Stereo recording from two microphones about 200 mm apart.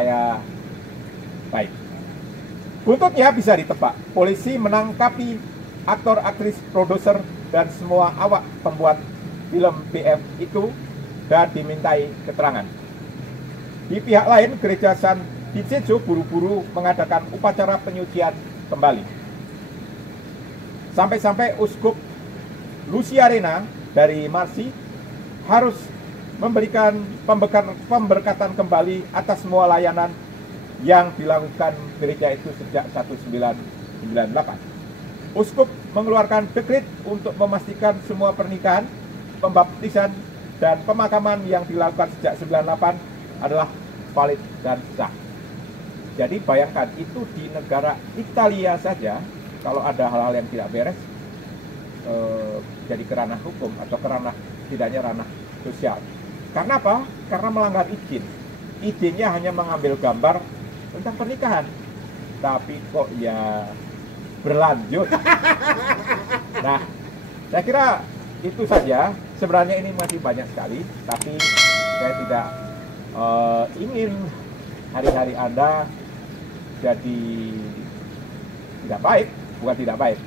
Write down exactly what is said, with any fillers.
Saya baik. Buntutnya bisa ditebak. Polisi menangkapi aktor, aktris, produser, dan semua awak pembuat film B F itu dan dimintai keterangan. Di pihak lain, Gereja San Vincenzo buru-buru mengadakan upacara penyucian kembali. Sampai-sampai Uskup Luciarena dari Marsi harus memberikan pemberkatan kembali atas semua layanan yang dilakukan gereja itu sejak seribu sembilan ratus sembilan puluh delapan. Uskup mengeluarkan dekret untuk memastikan semua pernikahan, pembaptisan, dan pemakaman yang dilakukan sejak seribu sembilan ratus sembilan puluh delapan adalah valid dan sah. Jadi bayangkan, itu di negara Italia saja, kalau ada hal-hal yang tidak beres, eh, jadi kerana hukum atau kerana tidaknya ranah sosial. Karena apa? Karena melanggar izin. Izinnya hanya mengambil gambar tentang pernikahan, tapi kok ya berlanjut. Nah, saya kira itu saja. Sebenarnya ini masih banyak sekali, tapi saya tidak uh, ingin hari-hari Anda jadi tidak baik, bukan tidak baik,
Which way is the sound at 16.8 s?
30° right (ahead or behind).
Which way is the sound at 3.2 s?
30° right (ahead or behind).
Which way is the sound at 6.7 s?
30° right (ahead or behind).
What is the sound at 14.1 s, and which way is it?
A woman's voice, 35° right (ahead or behind).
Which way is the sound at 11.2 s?
30° right (ahead or behind).